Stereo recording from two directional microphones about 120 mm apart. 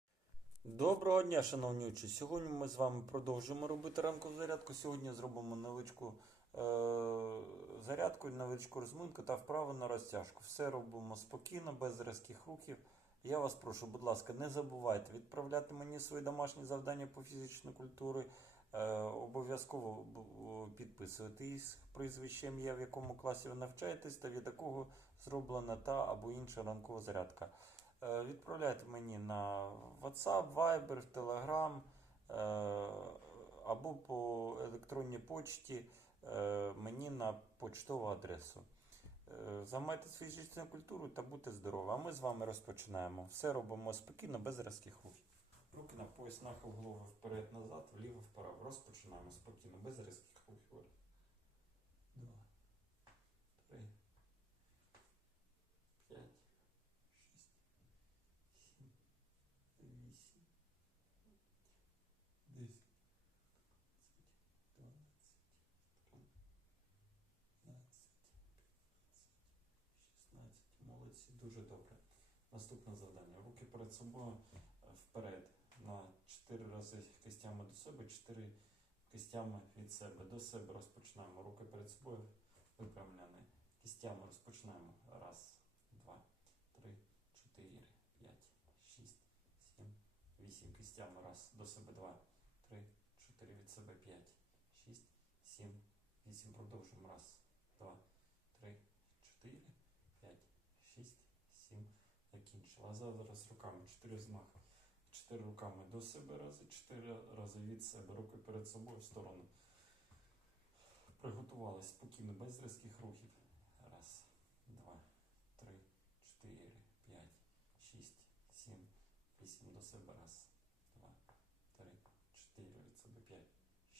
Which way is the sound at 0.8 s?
25° right (ahead or behind).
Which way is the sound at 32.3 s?
20° right (ahead or behind).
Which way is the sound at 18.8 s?
20° right (ahead or behind).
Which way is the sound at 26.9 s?
20° right (ahead or behind).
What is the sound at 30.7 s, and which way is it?
Speech, 25° right (ahead or behind).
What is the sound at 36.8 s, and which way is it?
Speech, 20° right (ahead or behind).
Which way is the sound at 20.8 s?
20° right (ahead or behind).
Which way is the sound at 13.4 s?
25° right (ahead or behind).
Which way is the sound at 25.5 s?
20° right (ahead or behind).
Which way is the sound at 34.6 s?
20° right (ahead or behind).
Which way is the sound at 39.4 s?
20° right (ahead or behind).